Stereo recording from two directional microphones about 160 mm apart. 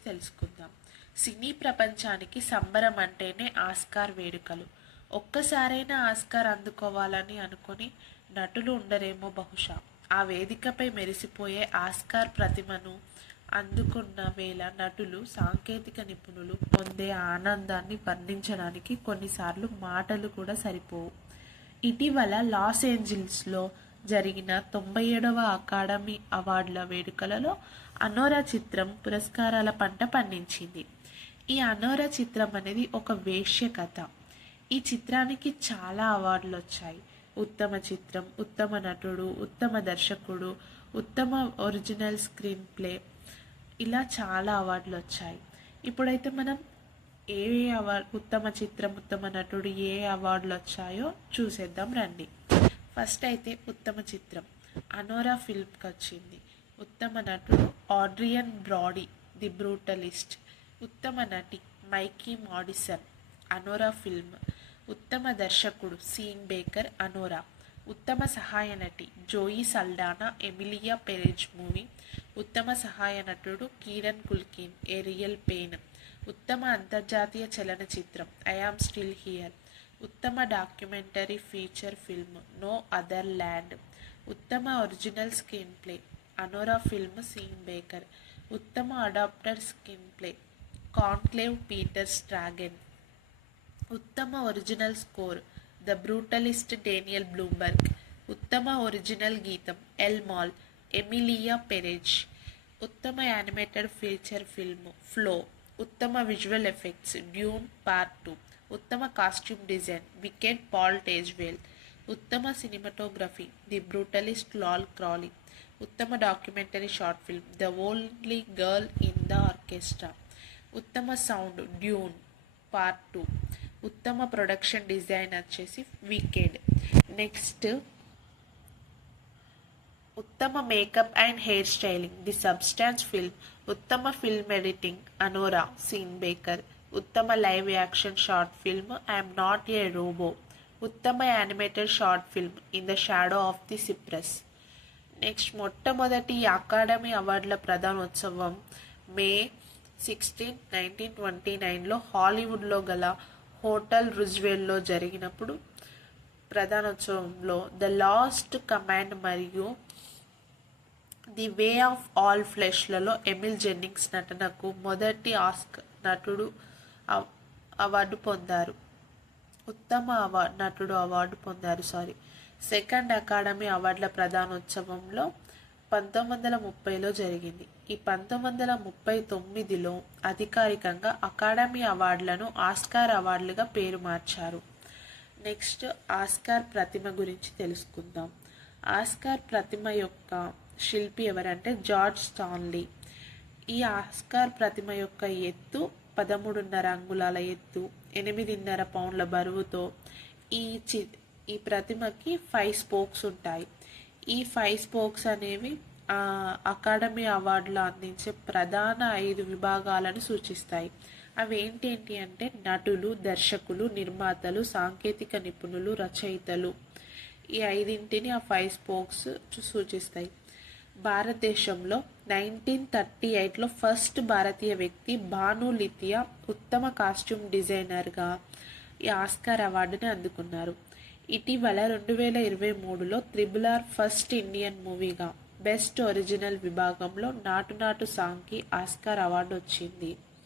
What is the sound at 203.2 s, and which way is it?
Speech, centre (ahead or behind).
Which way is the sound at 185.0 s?
15° right (ahead or behind).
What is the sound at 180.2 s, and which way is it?
A woman's voice, 10° right (ahead or behind).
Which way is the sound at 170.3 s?
5° right (ahead or behind).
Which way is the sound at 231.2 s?
15° right (ahead or behind).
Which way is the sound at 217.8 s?
15° right (ahead or behind).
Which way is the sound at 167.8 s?
10° right (ahead or behind).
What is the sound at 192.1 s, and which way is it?
A woman's voice, 15° left (ahead or behind).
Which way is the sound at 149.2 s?
10° right (ahead or behind).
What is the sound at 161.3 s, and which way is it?
A woman's voice, 10° right (ahead or behind).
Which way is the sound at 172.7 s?
10° right (ahead or behind).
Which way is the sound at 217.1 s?
15° right (ahead or behind).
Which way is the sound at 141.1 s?
10° right (ahead or behind).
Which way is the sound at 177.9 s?
10° right (ahead or behind).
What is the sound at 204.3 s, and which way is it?
A woman's voice, 15° right (ahead or behind).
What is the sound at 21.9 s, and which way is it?
A woman's voice, 15° right (ahead or behind).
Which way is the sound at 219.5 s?
15° right (ahead or behind).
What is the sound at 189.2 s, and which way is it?
A woman's voice, 10° right (ahead or behind).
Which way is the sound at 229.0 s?
10° right (ahead or behind).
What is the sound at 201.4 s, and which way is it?
A woman's voice, 15° right (ahead or behind).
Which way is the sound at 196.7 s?
10° right (ahead or behind).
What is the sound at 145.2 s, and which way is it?
A woman's voice, 5° right (ahead or behind).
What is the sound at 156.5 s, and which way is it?
A woman's voice, 5° right (ahead or behind).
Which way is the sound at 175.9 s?
10° right (ahead or behind).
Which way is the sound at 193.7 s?
15° right (ahead or behind).